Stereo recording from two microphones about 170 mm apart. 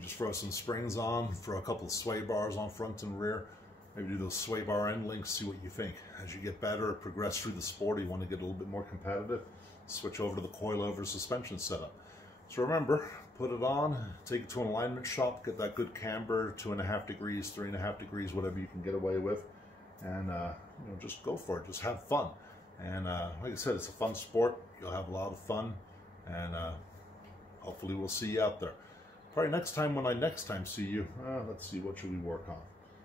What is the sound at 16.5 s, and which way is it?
Speech, 15° left (ahead or behind).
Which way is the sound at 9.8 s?
15° left (ahead or behind).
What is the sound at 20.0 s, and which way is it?
Speech, 10° left (ahead or behind).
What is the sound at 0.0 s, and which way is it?
Speech, 15° left (ahead or behind).